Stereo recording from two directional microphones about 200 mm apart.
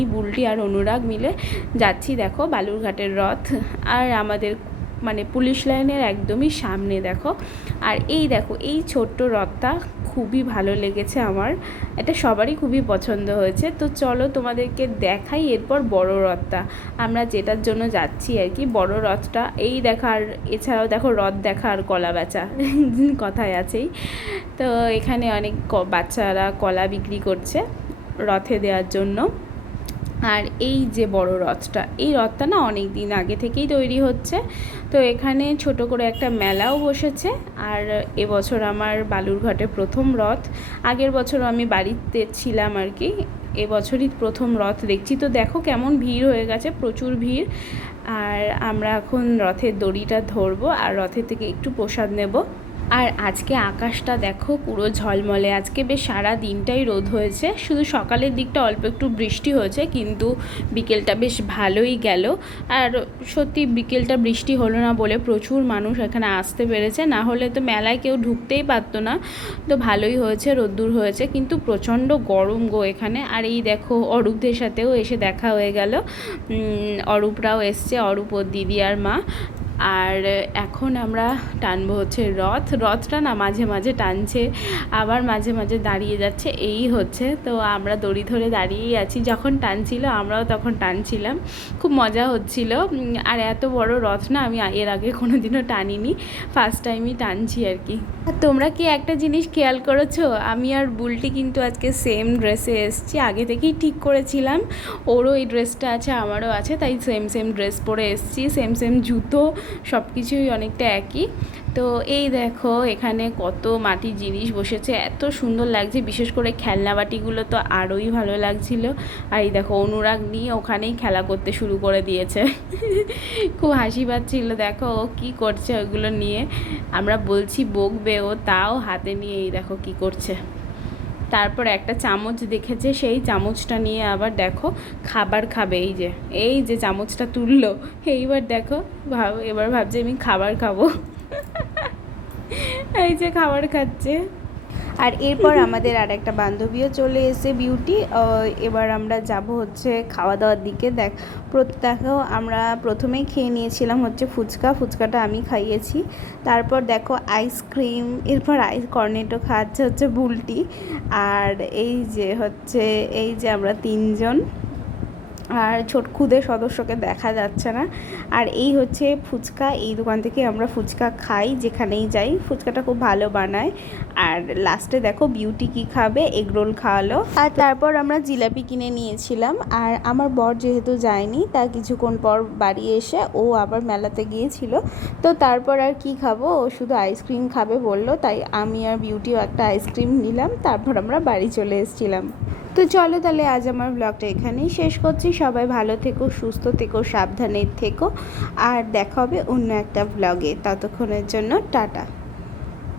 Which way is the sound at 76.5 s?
5° right (ahead or behind).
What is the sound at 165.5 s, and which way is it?
A woman's voice, 10° left (ahead or behind).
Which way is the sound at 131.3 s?
10° left (ahead or behind).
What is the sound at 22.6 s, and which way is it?
A woman's voice, 10° left (ahead or behind).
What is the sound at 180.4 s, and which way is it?
A woman's voice, 25° left (ahead or behind).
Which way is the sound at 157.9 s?
15° left (ahead or behind).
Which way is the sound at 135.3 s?
10° left (ahead or behind).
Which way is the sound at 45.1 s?
5° left (ahead or behind).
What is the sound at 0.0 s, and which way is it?
A woman's voice, centre (ahead or behind).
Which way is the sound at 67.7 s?
Centre (ahead or behind).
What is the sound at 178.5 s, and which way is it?
A woman's voice, 30° left (ahead or behind).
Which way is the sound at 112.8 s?
5° left (ahead or behind).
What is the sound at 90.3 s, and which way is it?
A woman's voice, 5° left (ahead or behind).